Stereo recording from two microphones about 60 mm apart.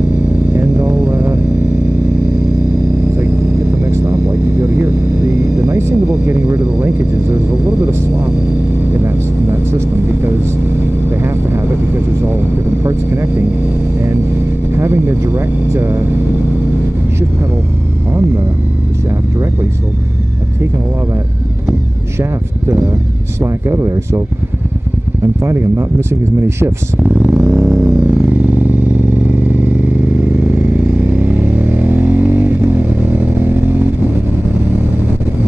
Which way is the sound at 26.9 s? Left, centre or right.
Right.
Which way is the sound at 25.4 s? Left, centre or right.
Right.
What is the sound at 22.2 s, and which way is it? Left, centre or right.
Speech, right.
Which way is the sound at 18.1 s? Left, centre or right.
Right.